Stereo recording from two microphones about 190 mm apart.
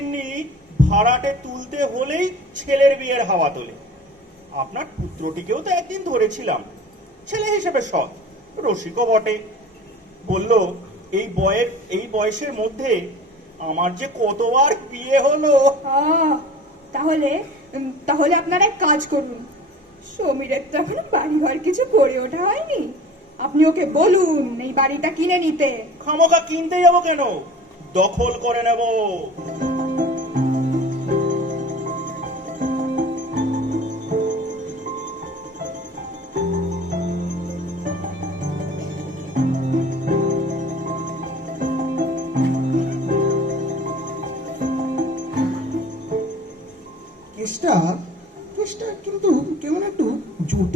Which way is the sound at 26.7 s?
40° right (ahead or behind).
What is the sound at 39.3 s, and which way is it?
Music, 40° right (ahead or behind).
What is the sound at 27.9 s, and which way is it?
Music, 40° right (ahead or behind).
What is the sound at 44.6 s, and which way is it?
Music, 40° right (ahead or behind).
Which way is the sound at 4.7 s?
45° right (ahead or behind).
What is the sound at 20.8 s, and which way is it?
A woman's voice, 45° right (ahead or behind).